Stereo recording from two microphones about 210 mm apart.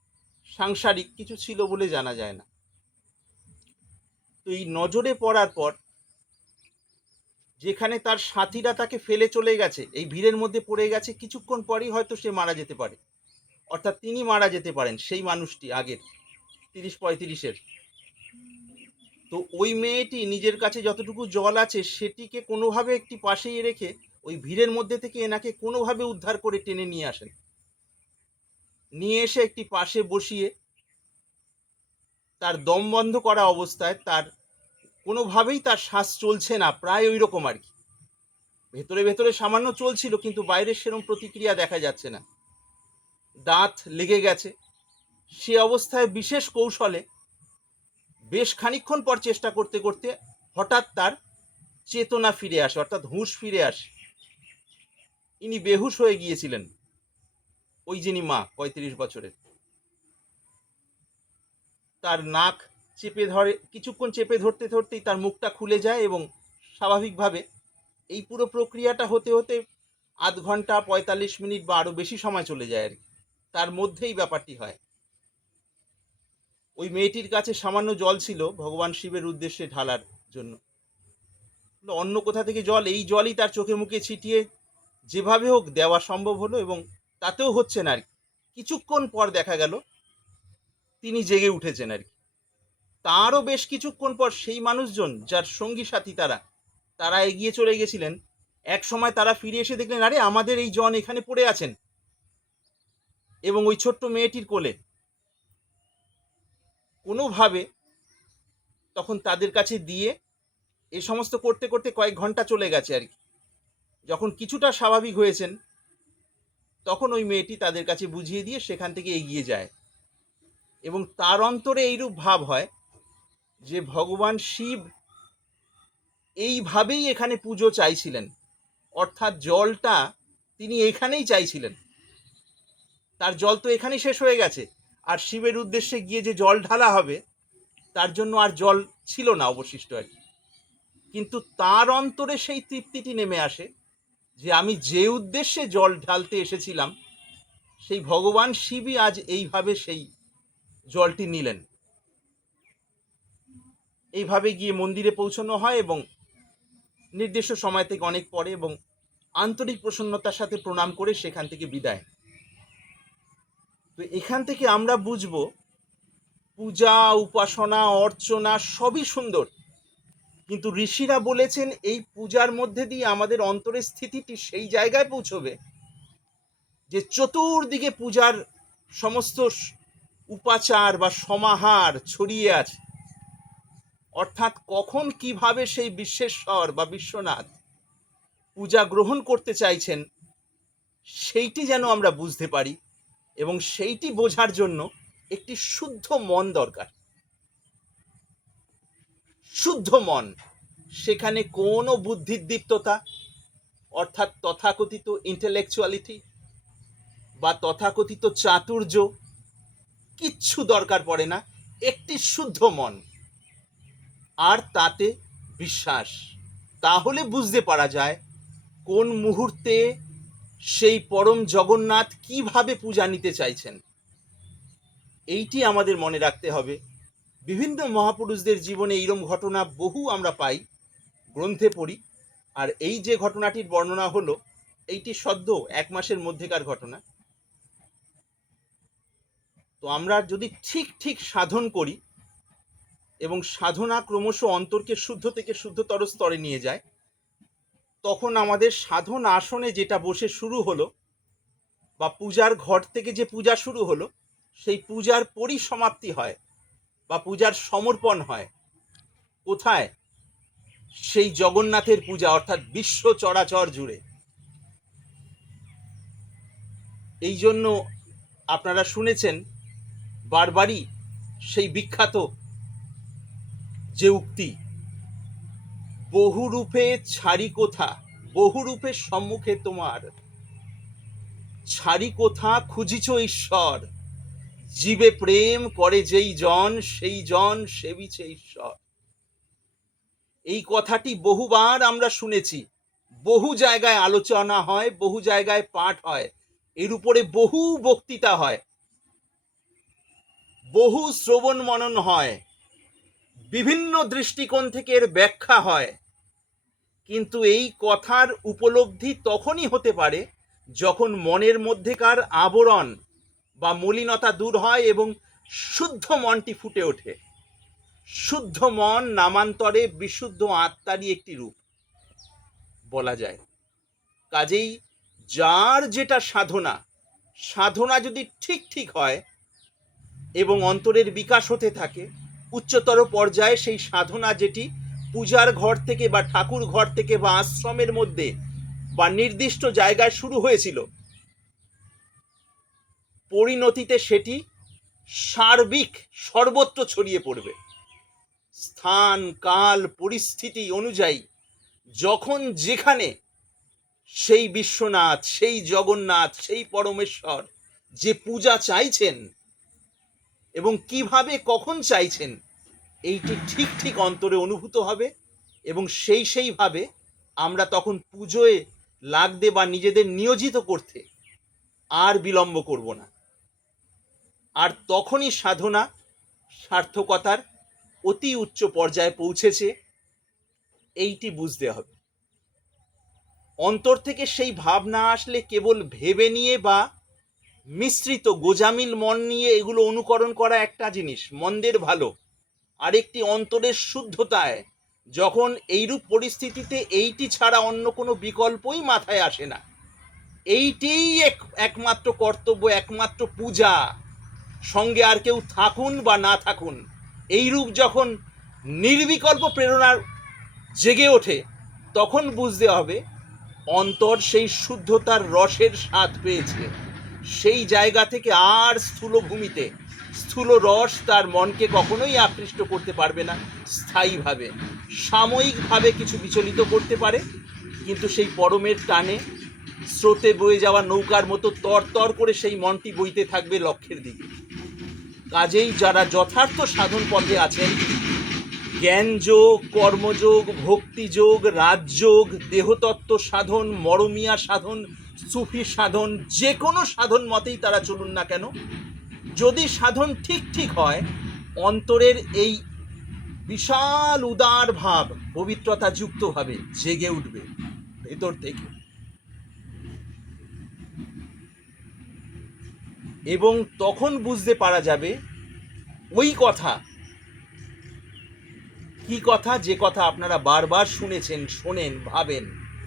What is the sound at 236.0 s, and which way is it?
A man's voice, 20° right (ahead or behind).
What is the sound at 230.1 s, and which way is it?
A man's voice, 5° right (ahead or behind).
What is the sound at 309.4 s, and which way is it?
Speech, 5° right (ahead or behind).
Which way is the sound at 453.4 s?
25° right (ahead or behind).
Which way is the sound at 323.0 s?
5° right (ahead or behind).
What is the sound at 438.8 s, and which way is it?
Speech, 10° right (ahead or behind).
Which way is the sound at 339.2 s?
25° right (ahead or behind).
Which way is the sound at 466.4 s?
5° right (ahead or behind).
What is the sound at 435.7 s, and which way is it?
Speech, 5° right (ahead or behind).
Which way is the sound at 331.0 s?
20° right (ahead or behind).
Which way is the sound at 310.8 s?
5° right (ahead or behind).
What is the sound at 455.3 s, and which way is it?
Speech, 25° right (ahead or behind).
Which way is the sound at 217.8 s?
5° right (ahead or behind).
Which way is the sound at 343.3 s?
25° right (ahead or behind).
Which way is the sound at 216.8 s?
5° right (ahead or behind).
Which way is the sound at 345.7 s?
25° right (ahead or behind).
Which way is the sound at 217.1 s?
20° right (ahead or behind).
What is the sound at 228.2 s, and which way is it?
A man's voice, 25° right (ahead or behind).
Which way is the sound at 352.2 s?
25° right (ahead or behind).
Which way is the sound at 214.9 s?
25° right (ahead or behind).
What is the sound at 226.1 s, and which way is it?
A man's voice, 5° right (ahead or behind).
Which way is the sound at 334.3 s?
25° right (ahead or behind).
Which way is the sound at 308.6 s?
5° right (ahead or behind).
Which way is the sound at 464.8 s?
5° right (ahead or behind).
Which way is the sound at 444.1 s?
25° right (ahead or behind).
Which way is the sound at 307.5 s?
25° right (ahead or behind).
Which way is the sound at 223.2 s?
5° right (ahead or behind).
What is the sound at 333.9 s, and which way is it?
Speech, 5° right (ahead or behind).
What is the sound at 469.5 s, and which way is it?
Speech, 25° right (ahead or behind).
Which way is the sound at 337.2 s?
5° right (ahead or behind).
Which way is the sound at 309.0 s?
25° right (ahead or behind).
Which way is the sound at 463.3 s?
5° right (ahead or behind).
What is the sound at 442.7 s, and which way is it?
A man's voice, 25° right (ahead or behind).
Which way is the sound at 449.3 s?
25° right (ahead or behind).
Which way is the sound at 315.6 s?
5° right (ahead or behind).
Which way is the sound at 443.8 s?
5° right (ahead or behind).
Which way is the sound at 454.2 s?
5° right (ahead or behind).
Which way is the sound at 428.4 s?
5° right (ahead or behind).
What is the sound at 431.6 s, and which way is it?
Speech, 5° right (ahead or behind).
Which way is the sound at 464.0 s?
25° right (ahead or behind).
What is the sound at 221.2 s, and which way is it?
A man's voice, 5° right (ahead or behind).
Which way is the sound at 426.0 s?
20° right (ahead or behind).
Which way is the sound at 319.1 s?
5° right (ahead or behind).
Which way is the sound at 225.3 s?
25° right (ahead or behind).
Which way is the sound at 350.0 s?
20° right (ahead or behind).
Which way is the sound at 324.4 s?
Centre (ahead or behind).